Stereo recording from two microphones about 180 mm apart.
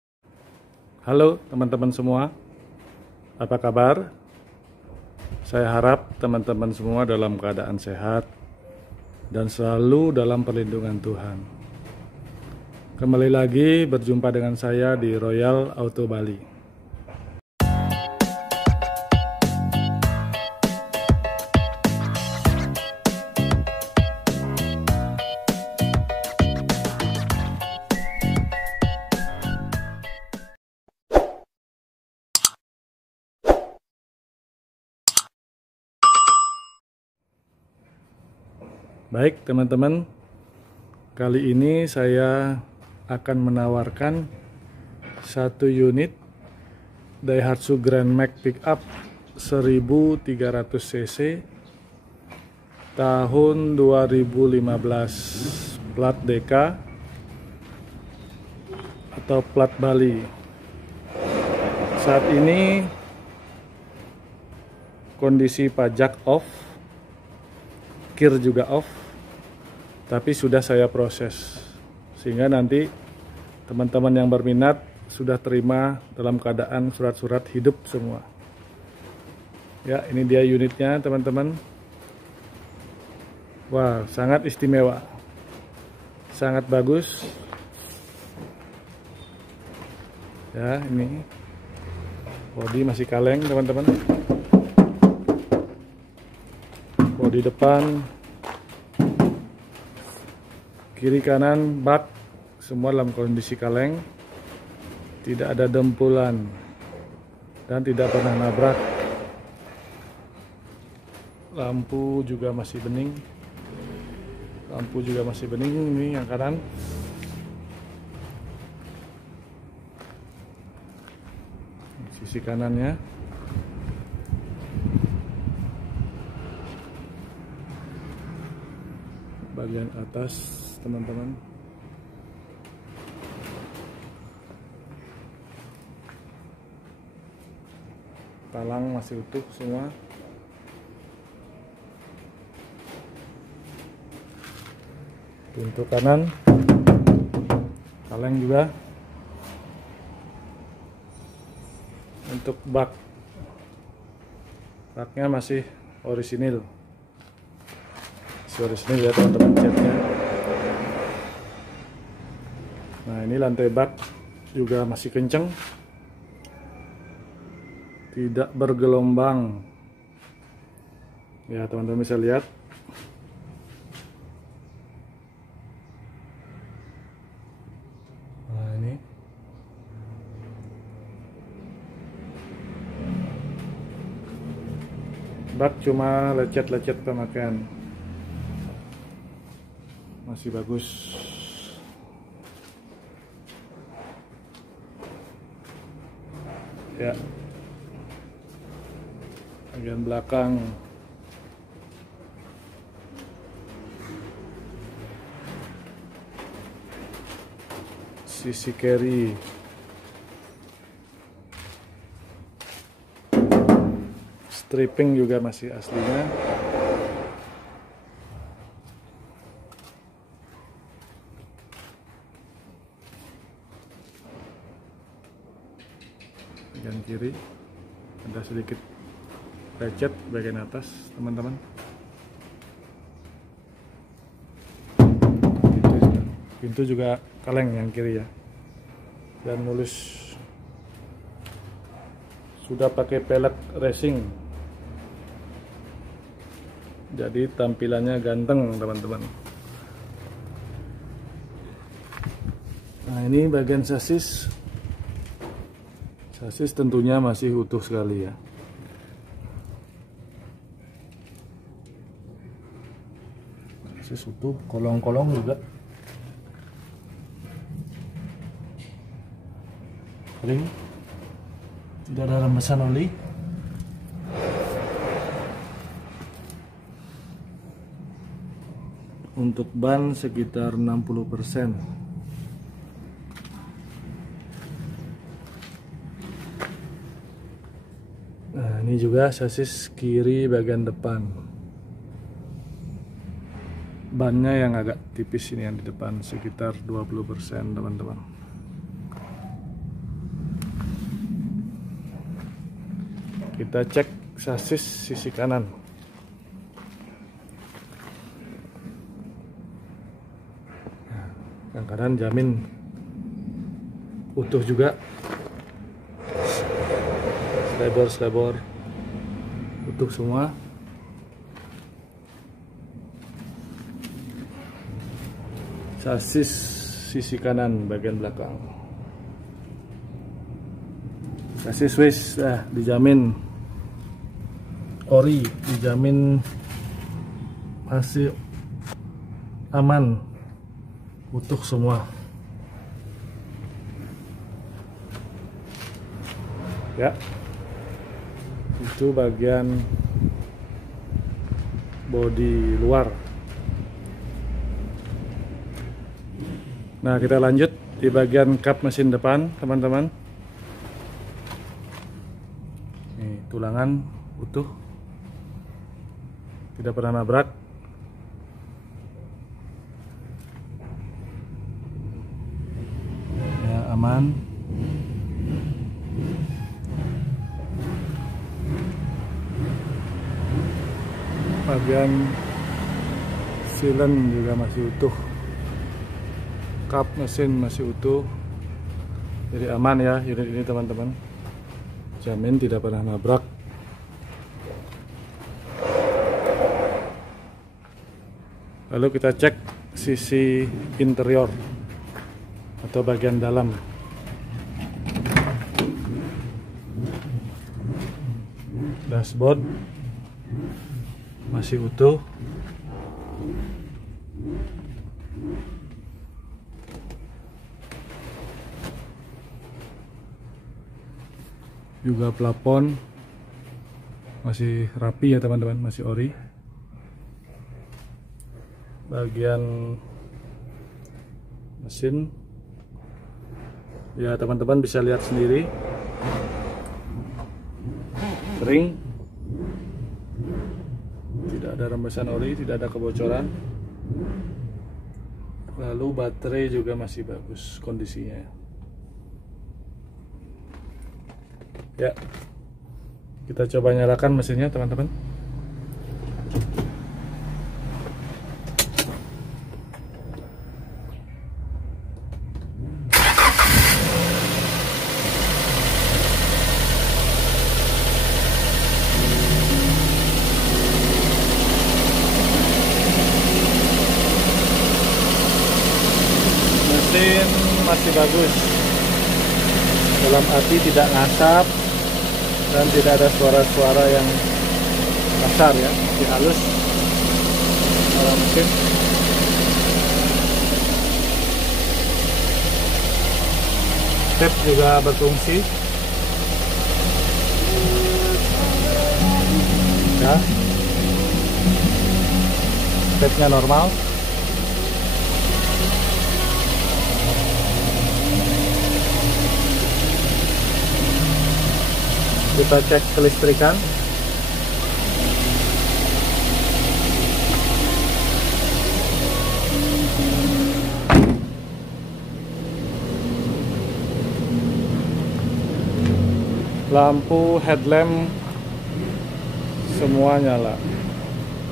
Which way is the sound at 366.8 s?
10° right (ahead or behind).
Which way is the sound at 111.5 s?
Centre (ahead or behind).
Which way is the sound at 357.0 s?
Centre (ahead or behind).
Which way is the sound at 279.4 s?
10° right (ahead or behind).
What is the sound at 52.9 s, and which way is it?
Speech, centre (ahead or behind).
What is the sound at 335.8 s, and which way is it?
Speech, 5° left (ahead or behind).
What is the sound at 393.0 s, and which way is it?
Speech, 30° right (ahead or behind).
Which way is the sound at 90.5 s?
5° right (ahead or behind).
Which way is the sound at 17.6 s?
Centre (ahead or behind).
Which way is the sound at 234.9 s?
5° left (ahead or behind).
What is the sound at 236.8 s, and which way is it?
A man's voice, centre (ahead or behind).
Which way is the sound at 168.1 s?
10° right (ahead or behind).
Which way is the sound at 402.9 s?
Centre (ahead or behind).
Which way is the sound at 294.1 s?
Centre (ahead or behind).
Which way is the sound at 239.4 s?
Centre (ahead or behind).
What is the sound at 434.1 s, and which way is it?
Speech, 5° right (ahead or behind).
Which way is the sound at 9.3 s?
5° right (ahead or behind).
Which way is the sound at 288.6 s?
5° right (ahead or behind).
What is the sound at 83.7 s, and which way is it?
A man's voice, 5° right (ahead or behind).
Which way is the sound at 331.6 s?
10° right (ahead or behind).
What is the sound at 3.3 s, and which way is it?
A man's voice, 5° right (ahead or behind).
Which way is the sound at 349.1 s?
20° right (ahead or behind).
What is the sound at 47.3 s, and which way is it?
Speech, 5° right (ahead or behind).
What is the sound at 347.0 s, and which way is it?
A man's voice, 15° right (ahead or behind).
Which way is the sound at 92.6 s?
10° right (ahead or behind).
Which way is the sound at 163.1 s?
10° right (ahead or behind).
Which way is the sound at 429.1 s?
5° right (ahead or behind).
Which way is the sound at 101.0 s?
10° right (ahead or behind).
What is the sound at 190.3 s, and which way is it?
Speech, 10° right (ahead or behind).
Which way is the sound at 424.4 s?
Centre (ahead or behind).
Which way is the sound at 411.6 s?
5° left (ahead or behind).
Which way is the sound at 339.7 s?
10° right (ahead or behind).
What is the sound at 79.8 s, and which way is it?
A man's voice, 10° right (ahead or behind).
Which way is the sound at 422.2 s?
5° right (ahead or behind).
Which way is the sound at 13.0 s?
5° right (ahead or behind).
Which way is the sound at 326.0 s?
15° left (ahead or behind).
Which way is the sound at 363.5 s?
10° right (ahead or behind).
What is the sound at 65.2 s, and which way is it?
Speech, 5° right (ahead or behind).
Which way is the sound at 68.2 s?
5° right (ahead or behind).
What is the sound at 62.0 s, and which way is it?
Speech, 5° right (ahead or behind).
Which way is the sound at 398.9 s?
Centre (ahead or behind).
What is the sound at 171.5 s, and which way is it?
Speech, 10° right (ahead or behind).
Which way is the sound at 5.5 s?
5° right (ahead or behind).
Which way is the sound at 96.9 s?
10° right (ahead or behind).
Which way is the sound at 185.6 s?
10° right (ahead or behind).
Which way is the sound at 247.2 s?
5° left (ahead or behind).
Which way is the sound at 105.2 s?
5° right (ahead or behind).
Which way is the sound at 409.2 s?
5° left (ahead or behind).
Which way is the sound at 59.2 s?
5° right (ahead or behind).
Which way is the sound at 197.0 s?
15° right (ahead or behind).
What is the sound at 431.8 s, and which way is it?
Speech, 5° right (ahead or behind).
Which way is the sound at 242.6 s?
10° right (ahead or behind).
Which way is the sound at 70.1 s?
Centre (ahead or behind).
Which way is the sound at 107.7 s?
5° right (ahead or behind).